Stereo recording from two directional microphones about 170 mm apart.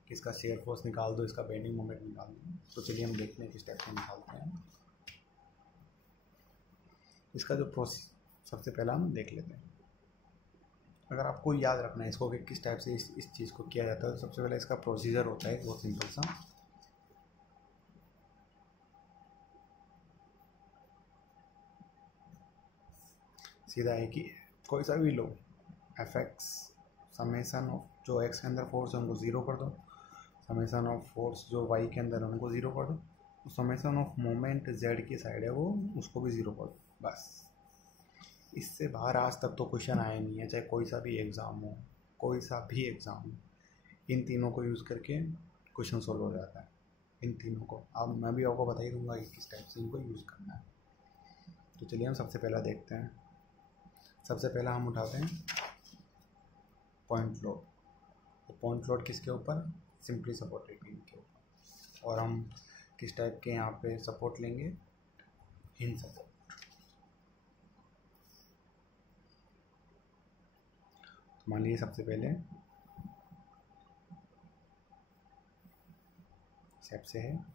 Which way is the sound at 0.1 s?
35° left (ahead or behind).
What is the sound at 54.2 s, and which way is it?
Speech, 30° left (ahead or behind).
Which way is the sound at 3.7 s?
35° left (ahead or behind).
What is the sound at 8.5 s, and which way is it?
Speech, 45° left (ahead or behind).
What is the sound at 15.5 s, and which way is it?
Speech, 30° left (ahead or behind).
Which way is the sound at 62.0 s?
25° left (ahead or behind).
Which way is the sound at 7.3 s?
35° left (ahead or behind).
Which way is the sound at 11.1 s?
30° left (ahead or behind).